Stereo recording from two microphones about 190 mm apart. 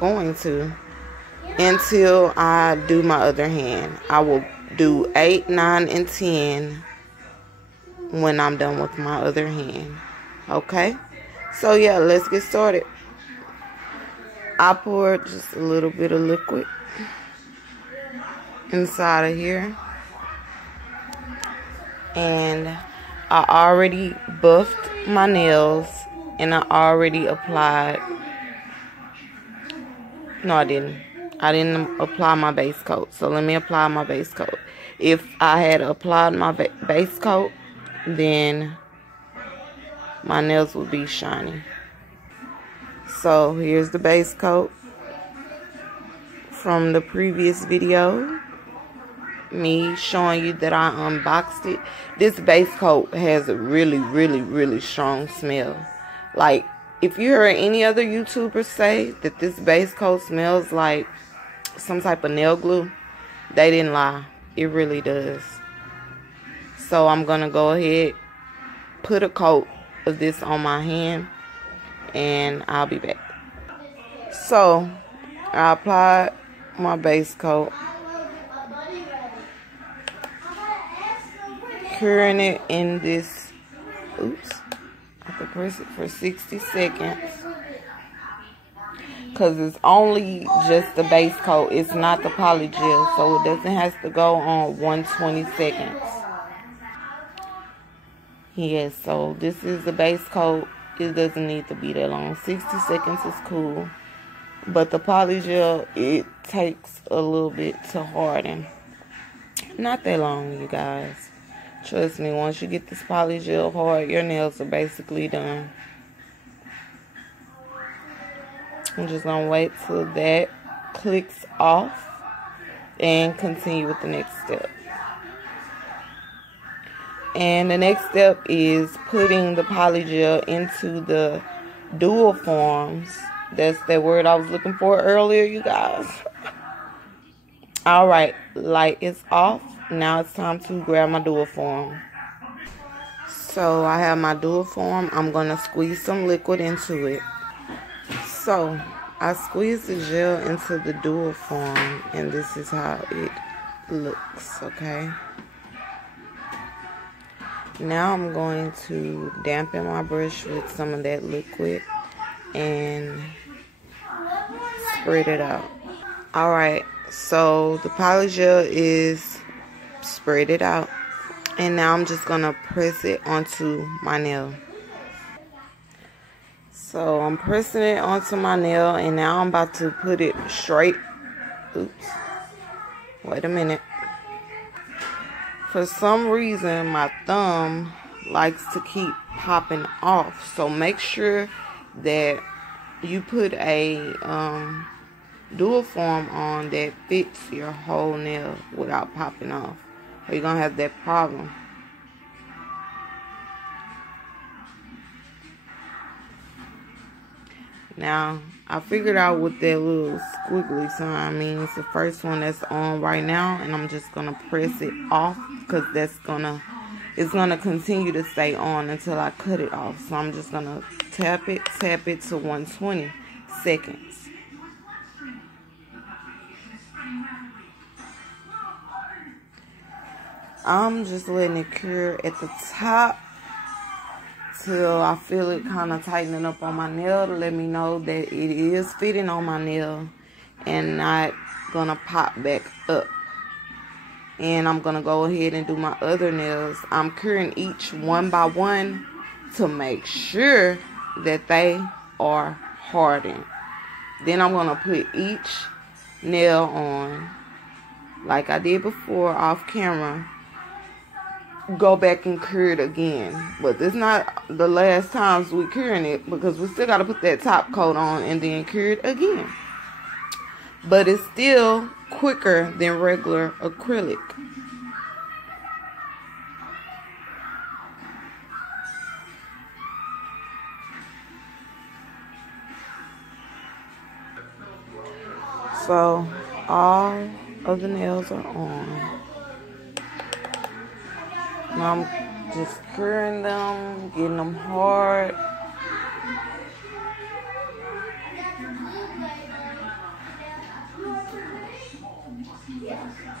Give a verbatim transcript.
going to until I do my other hand. I will do eight, nine, and ten when I'm done with my other hand. Okay? So, yeah, let's get started. I poured just a little bit of liquid inside of here. And I already buffed my nails. And I already applied. No, I didn't. I didn't apply my base coat. So let me apply my base coat. If I had applied my ba base coat, then my nails would be shiny. So here's the base coat from the previous video. Me showing you that I unboxed it. This base coat has a really, really, really strong smell. Like, if you heard any other YouTubers say that this base coat smells like some type of nail glue, they didn't lie. It really does. So I'm going to go ahead, put a coat of this on my hand, and I'll be back. So, I applied my base coat, curing it in this, oops, I have to press it for sixty seconds. Because it's only just the base coat. It's not the polygel. So it doesn't have to go on one hundred twenty seconds. Yes, so this is the base coat. It doesn't need to be that long. sixty seconds is cool. But the polygel, it takes a little bit to harden. Not that long, you guys. Trust me, once you get this polygel hard, your nails are basically done. I'm just going to wait till that clicks off and continue with the next step. And the next step is putting the polygel into the dual forms. That's that word I was looking for earlier, you guys. Alright, light is off. Now it's time to grab my dual form. So I have my dual form. I'm going to squeeze some liquid into it. So, I squeeze the gel into the dual form, and this is how it looks, okay? Now I'm going to dampen my brush with some of that liquid and spread it out. Alright, so the polygel is spread out. And now I'm just going to press it onto my nail. So I'm pressing it onto my nail, and now I'm about to put it straight. Oops. Wait a minute. For some reason, my thumb likes to keep popping off. So make sure that you put a um, dual form on that fits your whole nail without popping off, or you're going to have that problem. Now, I figured out what that little squiggly sign means. The first one that's on right now, and I'm just going to press it off because that's going to, it's going to continue to stay on until I cut it off. So I'm just going to tap it, tap it to one hundred twenty seconds. I'm just letting it cure at the top till I feel it kind of tightening up on my nail to let me know that it is fitting on my nail and not gonna pop back up. And I'm gonna go ahead and do my other nails. I'm curing each one by one to make sure that they are hardened. Then I'm gonna put each nail on like I did before off camera. Go back and cure it again, but this is not the last times we curing it, because we still got to put that top coat on and then cure it again. But it's still quicker than regular acrylic. So all of the nails are on. Now I'm just curing them, getting them hard.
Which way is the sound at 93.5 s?
5° left (ahead or behind).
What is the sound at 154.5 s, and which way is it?
Speech, centre (ahead or behind).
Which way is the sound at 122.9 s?
Centre (ahead or behind).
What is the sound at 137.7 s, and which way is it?
Speech, centre (ahead or behind).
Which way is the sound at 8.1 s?
5° right (ahead or behind).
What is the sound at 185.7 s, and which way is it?
Speech, centre (ahead or behind).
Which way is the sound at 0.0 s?
5° right (ahead or behind).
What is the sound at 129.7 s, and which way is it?
Speech, 5° left (ahead or behind).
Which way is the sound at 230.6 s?
15° right (ahead or behind).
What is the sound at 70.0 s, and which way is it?
Speech, centre (ahead or behind).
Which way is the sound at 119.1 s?
Centre (ahead or behind).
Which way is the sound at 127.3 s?
Centre (ahead or behind).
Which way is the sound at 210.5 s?
15° right (ahead or behind).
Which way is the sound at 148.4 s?
Centre (ahead or behind).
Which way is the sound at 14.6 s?
10° right (ahead or behind).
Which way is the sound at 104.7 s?
5° left (ahead or behind).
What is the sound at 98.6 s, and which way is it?
Speech, centre (ahead or behind).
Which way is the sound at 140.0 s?
5° left (ahead or behind).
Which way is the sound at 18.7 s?
5° right (ahead or behind).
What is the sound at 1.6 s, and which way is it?
Speech, 5° right (ahead or behind).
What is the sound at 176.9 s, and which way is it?
Speech, centre (ahead or behind).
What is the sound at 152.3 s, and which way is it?
Speech, centre (ahead or behind).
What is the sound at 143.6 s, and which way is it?
Speech, 5° right (ahead or behind).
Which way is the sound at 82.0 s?
5° left (ahead or behind).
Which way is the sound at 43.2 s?
5° right (ahead or behind).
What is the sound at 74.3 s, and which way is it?
A woman's voice, 5° right (ahead or behind).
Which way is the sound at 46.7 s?
5° right (ahead or behind).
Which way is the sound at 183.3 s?
Centre (ahead or behind).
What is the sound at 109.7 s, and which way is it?
Speech, 5° left (ahead or behind).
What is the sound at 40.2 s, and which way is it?
A man's voice, 5° right (ahead or behind).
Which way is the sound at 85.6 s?
5° left (ahead or behind).